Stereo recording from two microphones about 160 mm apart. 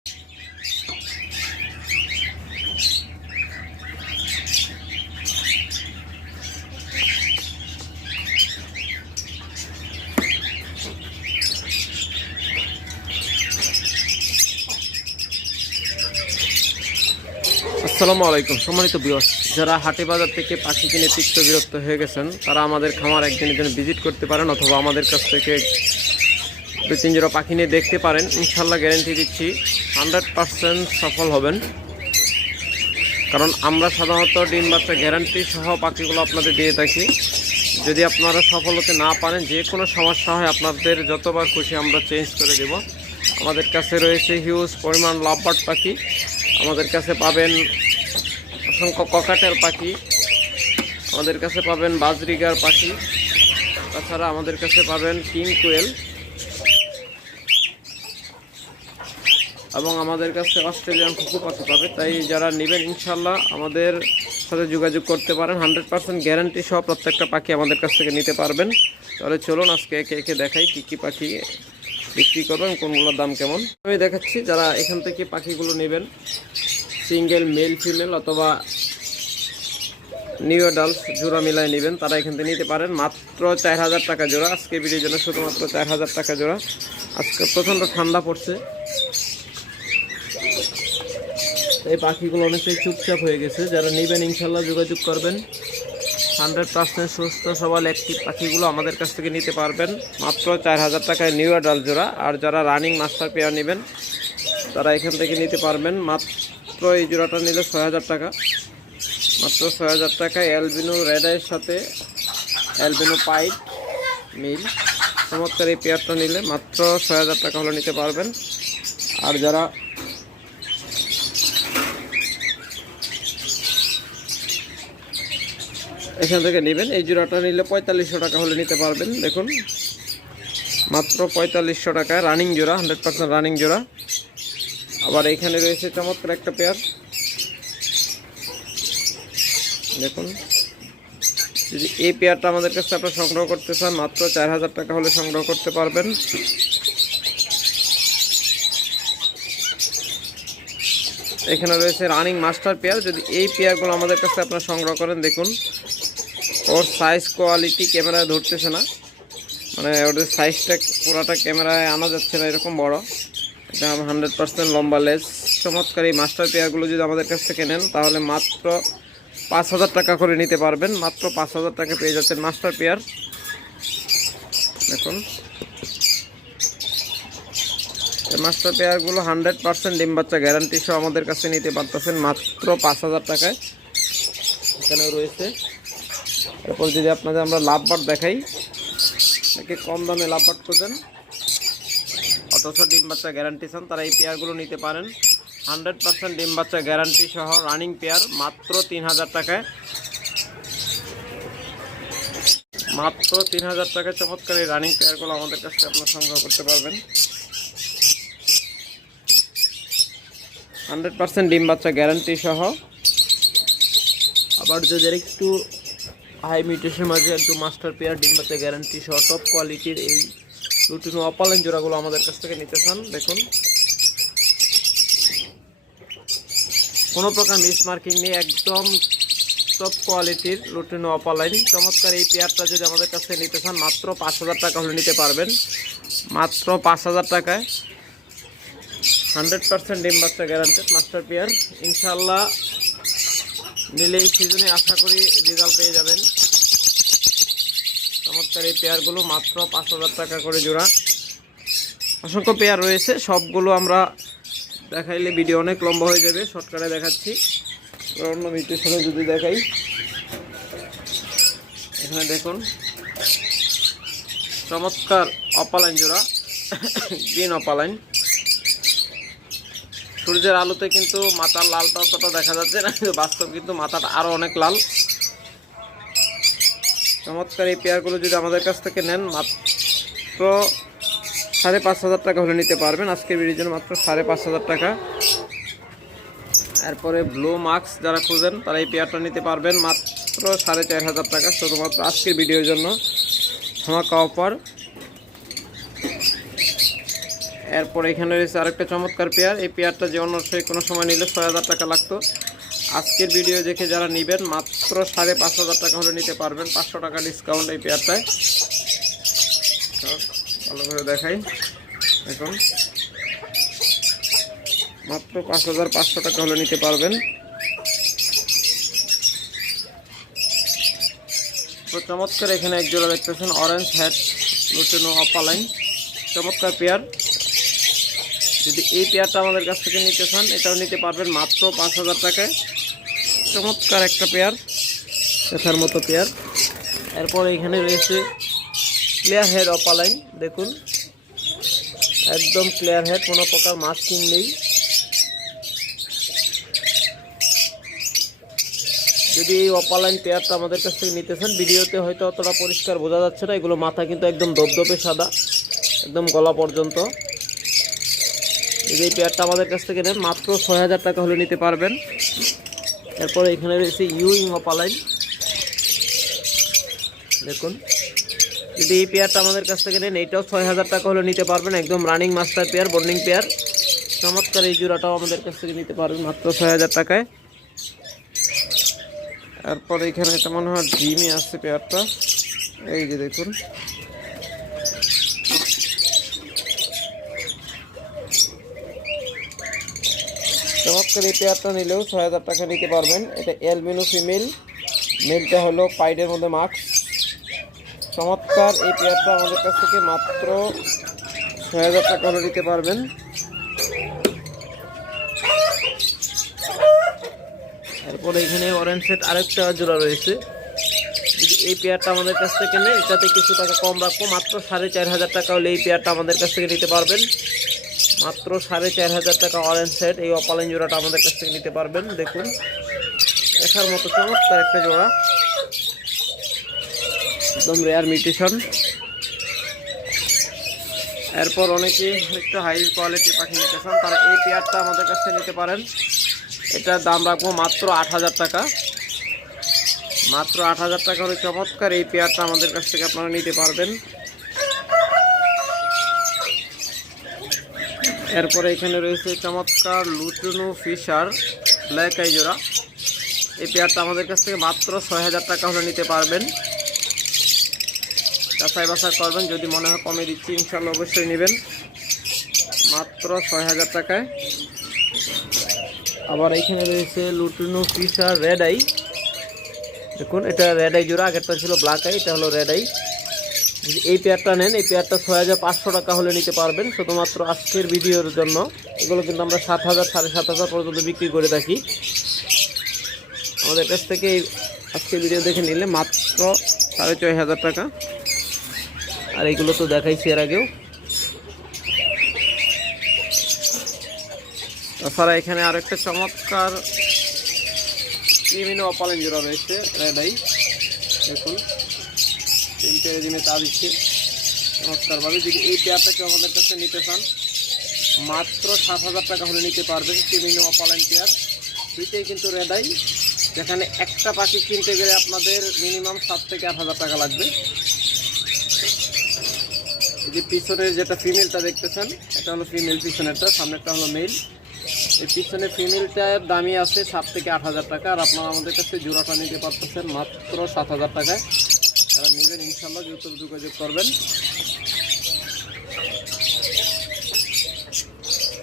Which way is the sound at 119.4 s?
20° right (ahead or behind).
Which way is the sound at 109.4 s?
20° left (ahead or behind).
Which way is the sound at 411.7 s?
Centre (ahead or behind).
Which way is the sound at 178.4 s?
15° right (ahead or behind).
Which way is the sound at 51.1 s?
Centre (ahead or behind).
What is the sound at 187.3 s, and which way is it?
Speech, 20° right (ahead or behind).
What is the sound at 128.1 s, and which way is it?
Speech, 40° left (ahead or behind).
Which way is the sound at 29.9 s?
10° left (ahead or behind).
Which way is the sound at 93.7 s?
45° left (ahead or behind).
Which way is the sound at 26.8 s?
15° left (ahead or behind).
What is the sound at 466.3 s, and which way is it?
Speech, 35° left (ahead or behind).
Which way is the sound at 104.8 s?
20° left (ahead or behind).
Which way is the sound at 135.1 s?
15° left (ahead or behind).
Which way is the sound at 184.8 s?
10° left (ahead or behind).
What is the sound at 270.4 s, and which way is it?
Speech, centre (ahead or behind).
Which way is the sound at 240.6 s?
20° left (ahead or behind).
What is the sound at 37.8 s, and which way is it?
Speech, 5° left (ahead or behind).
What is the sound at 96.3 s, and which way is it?
Speech, 20° left (ahead or behind).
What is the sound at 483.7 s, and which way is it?
Speech, 5° left (ahead or behind).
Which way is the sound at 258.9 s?
10° right (ahead or behind).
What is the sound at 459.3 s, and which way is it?
Cricket, 10° left (ahead or behind).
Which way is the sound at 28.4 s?
15° left (ahead or behind).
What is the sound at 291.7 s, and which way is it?
Speech, 10° left (ahead or behind).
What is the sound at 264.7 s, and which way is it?
Speech, centre (ahead or behind).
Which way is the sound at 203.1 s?
5° right (ahead or behind).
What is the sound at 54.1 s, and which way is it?
Speech, 5° left (ahead or behind).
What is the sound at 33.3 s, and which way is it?
Speech, centre (ahead or behind).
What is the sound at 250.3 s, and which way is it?
Speech, 20° left (ahead or behind).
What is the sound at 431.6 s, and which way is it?
Speech, 20° left (ahead or behind).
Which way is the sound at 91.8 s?
40° left (ahead or behind).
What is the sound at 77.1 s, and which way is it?
Speech, 35° left (ahead or behind).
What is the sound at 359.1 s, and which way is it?
A man's voice, 5° right (ahead or behind).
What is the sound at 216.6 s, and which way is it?
Speech, 10° left (ahead or behind).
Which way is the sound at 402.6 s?
20° left (ahead or behind).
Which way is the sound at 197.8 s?
Centre (ahead or behind).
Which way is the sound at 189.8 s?
20° left (ahead or behind).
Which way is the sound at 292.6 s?
25° left (ahead or behind).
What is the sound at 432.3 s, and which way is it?
Speech, 10° left (ahead or behind).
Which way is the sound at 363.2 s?
20° left (ahead or behind).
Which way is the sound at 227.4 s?
25° left (ahead or behind).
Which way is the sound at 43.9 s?
5° left (ahead or behind).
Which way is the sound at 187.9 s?
5° right (ahead or behind).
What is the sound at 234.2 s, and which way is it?
Speech, 10° left (ahead or behind).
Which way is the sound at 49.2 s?
15° left (ahead or behind).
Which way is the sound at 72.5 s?
10° left (ahead or behind).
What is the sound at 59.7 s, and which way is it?
Speech, 25° left (ahead or behind).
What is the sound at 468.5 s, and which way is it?
Speech, 5° right (ahead or behind).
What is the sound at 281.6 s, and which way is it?
Speech, 5° left (ahead or behind).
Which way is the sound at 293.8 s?
5° left (ahead or behind).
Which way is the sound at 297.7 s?
15° left (ahead or behind).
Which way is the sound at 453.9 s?
5° left (ahead or behind).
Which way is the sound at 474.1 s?
5° left (ahead or behind).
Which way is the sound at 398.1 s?
30° left (ahead or behind).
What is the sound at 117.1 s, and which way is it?
Speech, 15° left (ahead or behind).